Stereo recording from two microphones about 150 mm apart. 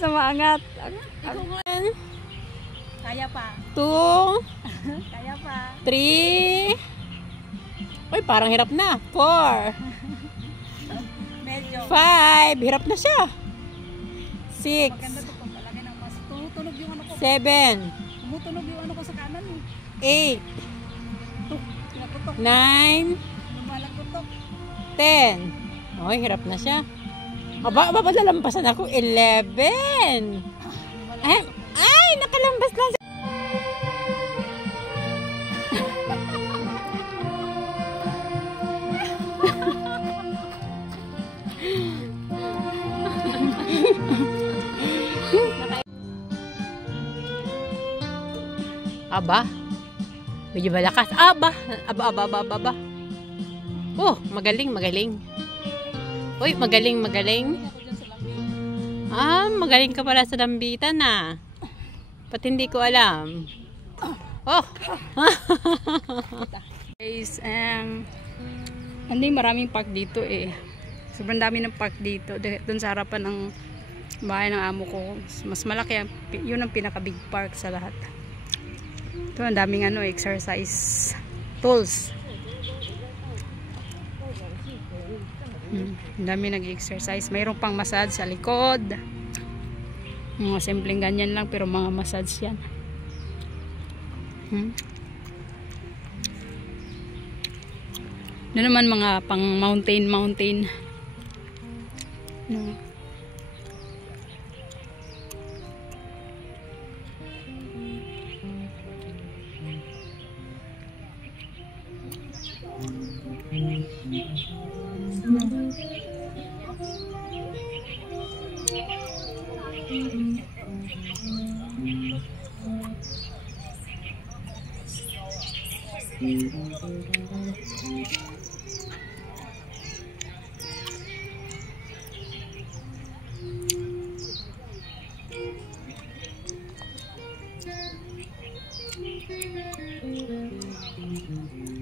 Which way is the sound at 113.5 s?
30° left (ahead or behind).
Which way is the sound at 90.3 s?
45° left (ahead or behind).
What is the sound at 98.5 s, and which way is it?
Speech, 35° left (ahead or behind).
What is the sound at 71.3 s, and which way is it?
Speech, 15° left (ahead or behind).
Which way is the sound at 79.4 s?
15° left (ahead or behind).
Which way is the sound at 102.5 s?
10° left (ahead or behind).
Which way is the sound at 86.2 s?
5° left (ahead or behind).